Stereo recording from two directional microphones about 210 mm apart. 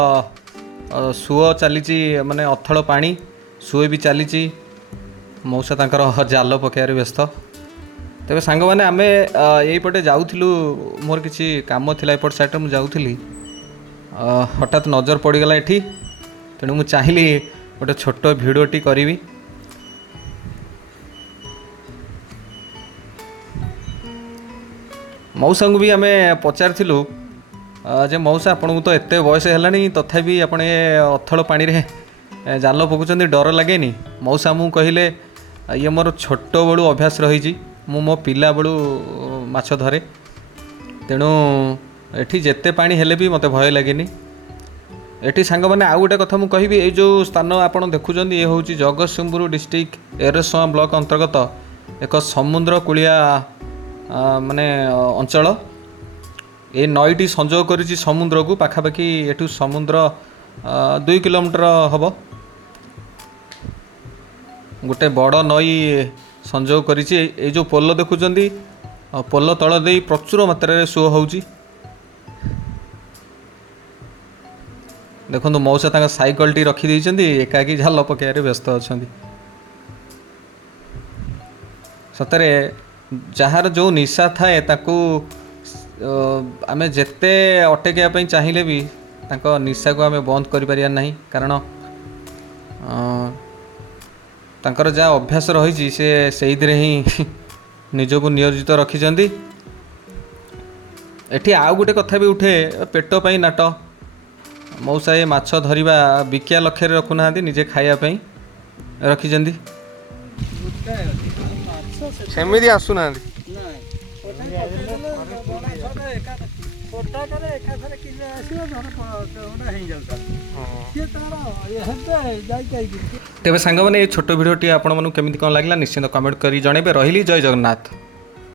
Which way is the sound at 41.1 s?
25° right (ahead or behind).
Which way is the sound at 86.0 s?
30° right (ahead or behind).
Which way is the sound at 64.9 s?
30° right (ahead or behind).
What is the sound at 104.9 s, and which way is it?
Speech, 30° right (ahead or behind).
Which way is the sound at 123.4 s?
45° right (ahead or behind).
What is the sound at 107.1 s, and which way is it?
Speech, 30° right (ahead or behind).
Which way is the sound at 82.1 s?
30° right (ahead or behind).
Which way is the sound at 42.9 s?
30° right (ahead or behind).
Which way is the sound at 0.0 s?
30° right (ahead or behind).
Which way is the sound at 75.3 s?
30° right (ahead or behind).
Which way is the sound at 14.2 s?
35° right (ahead or behind).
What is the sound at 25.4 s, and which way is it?
Speech, 35° right (ahead or behind).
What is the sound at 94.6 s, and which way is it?
Speech, 30° right (ahead or behind).